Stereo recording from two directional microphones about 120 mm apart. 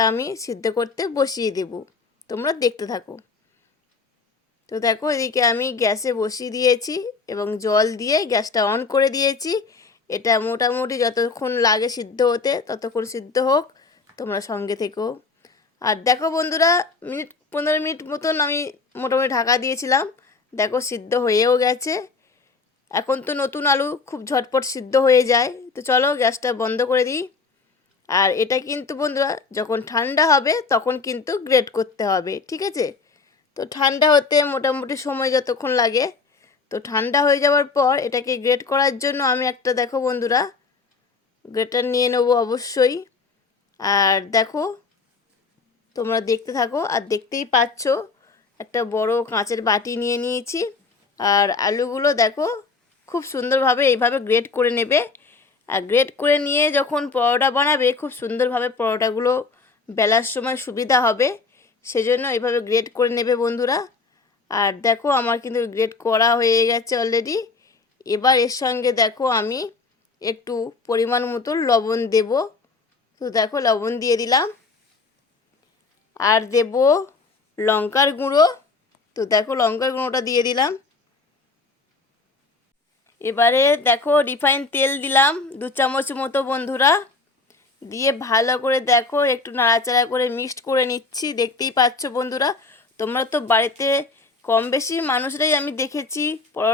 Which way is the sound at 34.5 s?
20° left (ahead or behind).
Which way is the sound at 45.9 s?
30° left (ahead or behind).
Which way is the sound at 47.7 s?
25° left (ahead or behind).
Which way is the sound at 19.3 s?
25° left (ahead or behind).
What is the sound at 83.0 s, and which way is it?
A woman's voice, 20° left (ahead or behind).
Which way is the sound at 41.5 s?
30° left (ahead or behind).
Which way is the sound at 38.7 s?
25° left (ahead or behind).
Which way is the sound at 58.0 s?
15° left (ahead or behind).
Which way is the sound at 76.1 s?
25° left (ahead or behind).